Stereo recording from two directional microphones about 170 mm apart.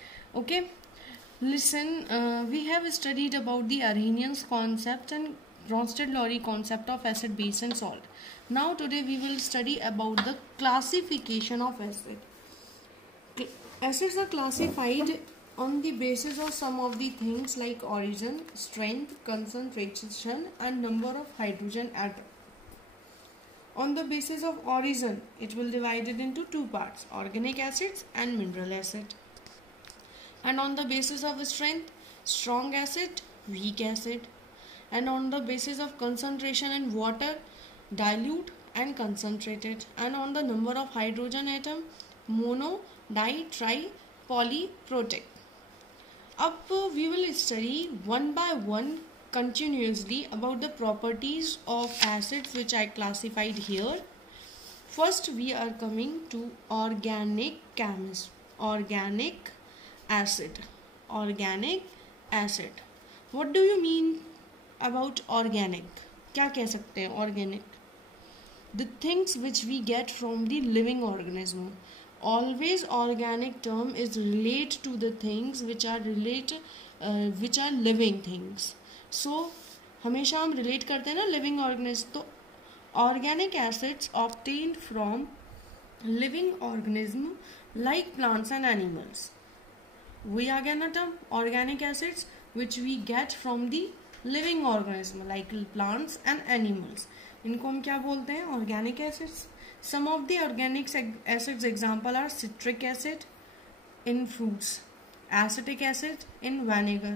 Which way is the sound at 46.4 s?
40° left (ahead or behind).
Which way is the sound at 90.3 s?
45° left (ahead or behind).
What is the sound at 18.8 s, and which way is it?
Speech, 35° left (ahead or behind).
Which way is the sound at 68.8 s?
55° left (ahead or behind).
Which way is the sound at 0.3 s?
65° left (ahead or behind).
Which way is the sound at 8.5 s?
50° left (ahead or behind).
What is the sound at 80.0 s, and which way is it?
A woman's voice, 45° left (ahead or behind).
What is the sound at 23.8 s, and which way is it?
A woman's voice, 35° left (ahead or behind).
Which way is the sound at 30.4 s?
40° left (ahead or behind).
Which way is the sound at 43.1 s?
45° left (ahead or behind).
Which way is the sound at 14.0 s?
35° left (ahead or behind).